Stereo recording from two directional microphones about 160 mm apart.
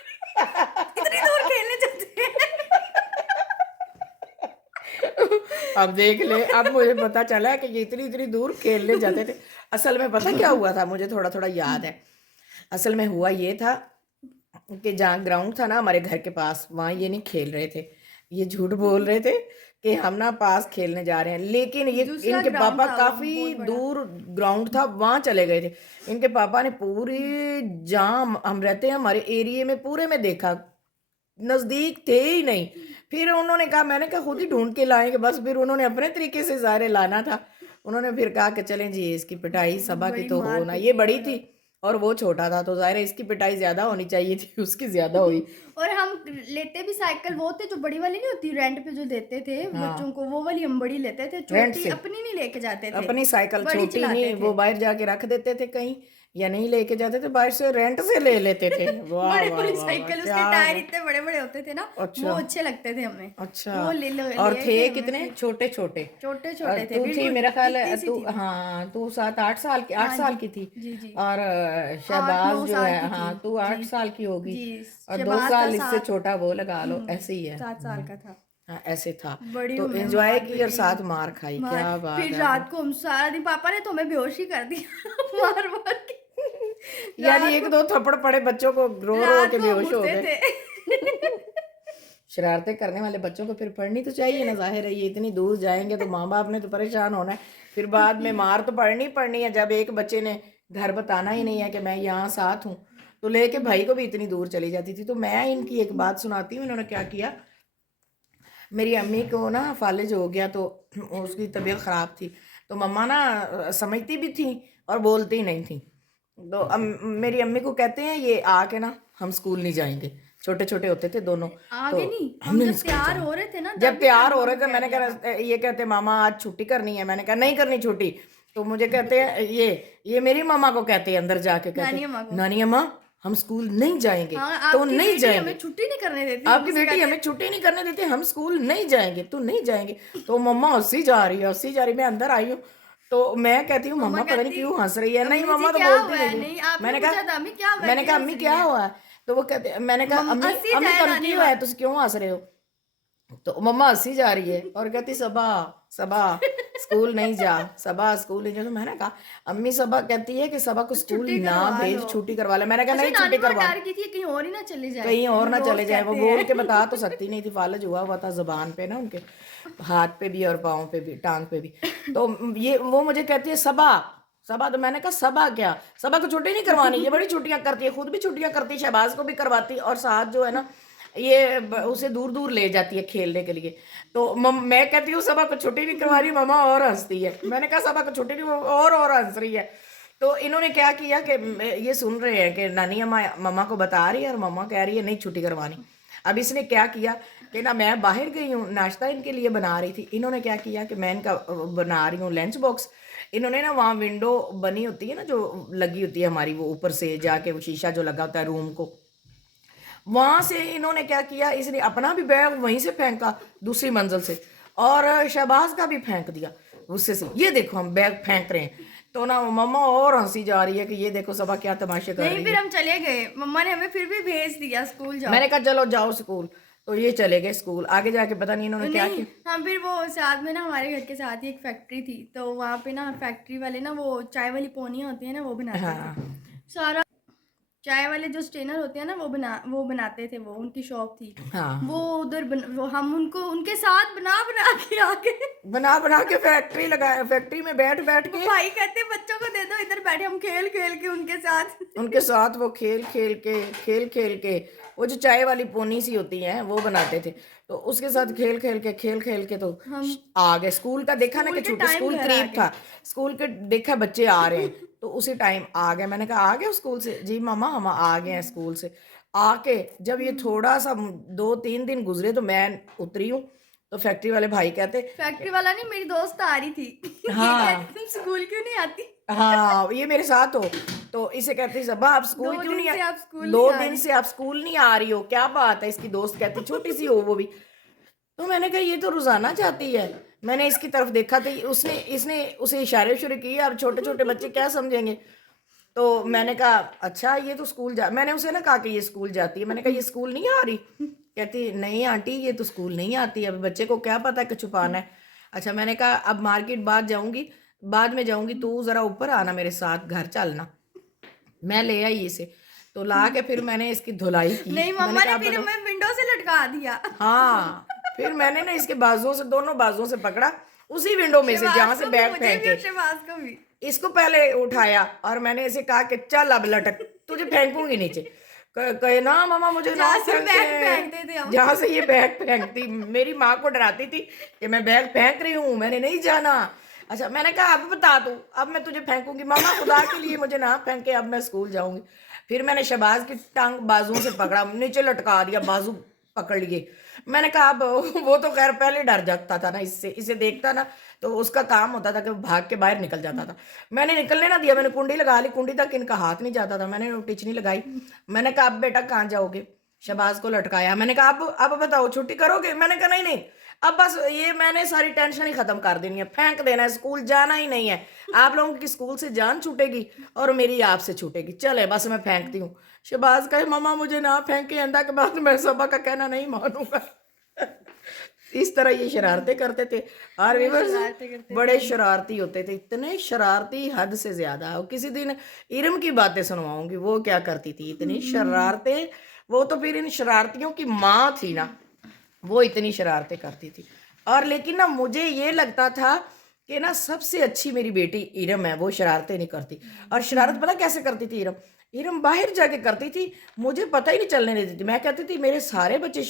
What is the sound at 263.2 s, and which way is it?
A woman's voice, 20° left (ahead or behind).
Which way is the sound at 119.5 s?
20° left (ahead or behind).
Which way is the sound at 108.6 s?
20° left (ahead or behind).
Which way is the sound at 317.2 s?
20° left (ahead or behind).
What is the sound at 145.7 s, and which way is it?
A woman's voice, 10° right (ahead or behind).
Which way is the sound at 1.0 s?
15° right (ahead or behind).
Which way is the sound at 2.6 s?
20° left (ahead or behind).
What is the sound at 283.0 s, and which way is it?
A woman's voice, 10° right (ahead or behind).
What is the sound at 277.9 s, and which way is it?
A woman's voice, 10° right (ahead or behind).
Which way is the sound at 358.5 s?
20° left (ahead or behind).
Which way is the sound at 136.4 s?
20° left (ahead or behind).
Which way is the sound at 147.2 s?
10° right (ahead or behind).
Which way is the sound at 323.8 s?
20° left (ahead or behind).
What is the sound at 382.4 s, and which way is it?
A woman's voice, 25° left (ahead or behind).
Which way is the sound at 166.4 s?
25° left (ahead or behind).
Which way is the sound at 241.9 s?
10° right (ahead or behind).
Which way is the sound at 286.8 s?
20° left (ahead or behind).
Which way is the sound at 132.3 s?
20° left (ahead or behind).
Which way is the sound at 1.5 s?
15° right (ahead or behind).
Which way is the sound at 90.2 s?
10° right (ahead or behind).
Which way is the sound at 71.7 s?
15° left (ahead or behind).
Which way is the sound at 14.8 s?
25° left (ahead or behind).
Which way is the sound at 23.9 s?
20° left (ahead or behind).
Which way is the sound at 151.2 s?
25° left (ahead or behind).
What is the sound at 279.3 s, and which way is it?
A woman's voice, 15° left (ahead or behind).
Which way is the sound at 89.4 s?
20° left (ahead or behind).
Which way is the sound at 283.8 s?
20° left (ahead or behind).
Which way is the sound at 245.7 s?
20° left (ahead or behind).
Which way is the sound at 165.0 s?
25° left (ahead or behind).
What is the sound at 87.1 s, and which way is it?
Speech, 25° left (ahead or behind).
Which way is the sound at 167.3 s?
25° left (ahead or behind).